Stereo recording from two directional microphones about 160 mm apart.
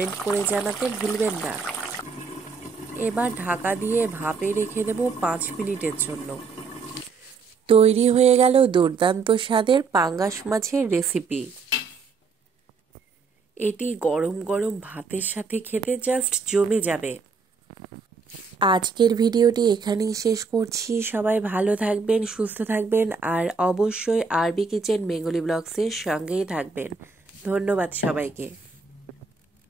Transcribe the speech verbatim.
Comment করে জানাতে ভুলবেন না। এবার ঢাকা দিয়ে ভাপে রেখে দেব পাঁচ মিনিটের জন্য। তৈরি হয়ে গেল দুর্দান্ত স্বাদের পাঙ্গাস মাছের রেসিপি। এটি গরম গরম ভাতের সাথে খেতে জাস্ট জমে যাবে। আজকের ভিডিওটি এখানেই শেষ করছি। সবাই ভালো থাকবেন, সুস্থ থাকবেন, আর অবশ্যই আরবি কিচেন বেঙ্গলি ব্লগসের সঙ্গেই থাকবেন। ধন্যবাদ সবাইকে।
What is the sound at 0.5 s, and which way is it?
Speech, 10° right (ahead or behind).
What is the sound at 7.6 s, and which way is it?
Speech, 40° right (ahead or behind).